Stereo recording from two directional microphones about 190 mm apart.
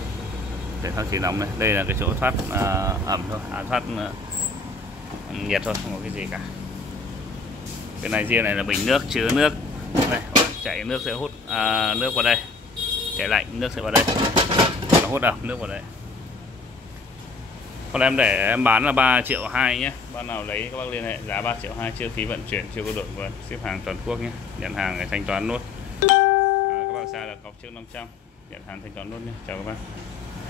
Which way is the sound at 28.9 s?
10° left (ahead or behind).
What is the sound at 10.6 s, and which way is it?
Speech, centre (ahead or behind).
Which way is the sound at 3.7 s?
Centre (ahead or behind).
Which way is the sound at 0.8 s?
15° right (ahead or behind).